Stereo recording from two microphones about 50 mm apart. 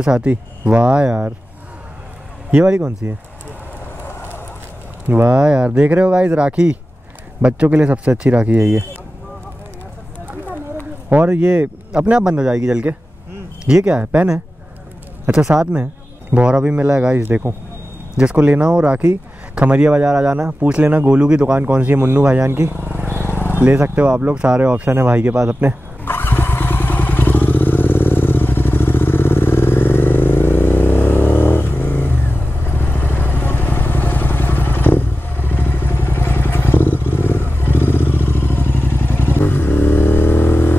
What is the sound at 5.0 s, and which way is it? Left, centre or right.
Speech, right.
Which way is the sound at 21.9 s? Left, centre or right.
Right.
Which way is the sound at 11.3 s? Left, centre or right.
Right.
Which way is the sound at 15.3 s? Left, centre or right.
Centre.